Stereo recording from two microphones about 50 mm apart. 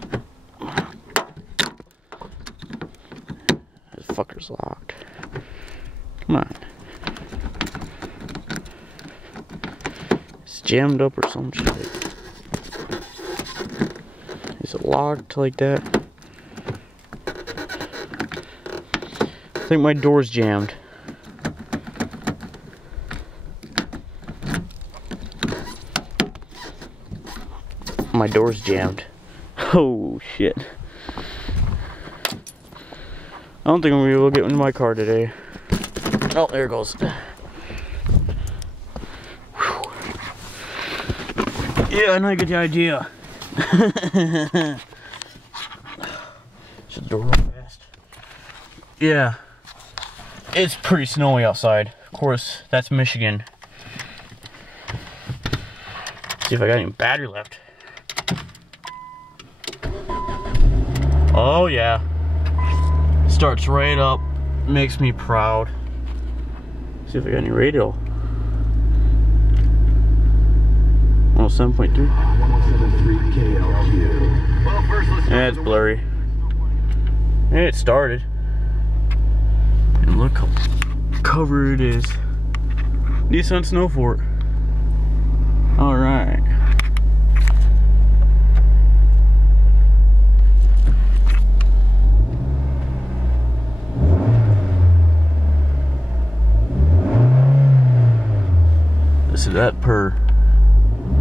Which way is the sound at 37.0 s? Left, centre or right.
Centre.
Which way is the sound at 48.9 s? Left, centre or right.
Left.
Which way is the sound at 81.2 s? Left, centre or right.
Left.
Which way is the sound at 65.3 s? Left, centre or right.
Centre.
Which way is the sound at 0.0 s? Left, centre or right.
Right.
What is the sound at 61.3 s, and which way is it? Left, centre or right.
Speech, left.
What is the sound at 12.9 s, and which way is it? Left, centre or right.
Printer, left.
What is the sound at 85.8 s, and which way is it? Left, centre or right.
Vehicle, centre.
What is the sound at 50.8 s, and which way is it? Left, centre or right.
Speech, centre.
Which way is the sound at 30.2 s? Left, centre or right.
Left.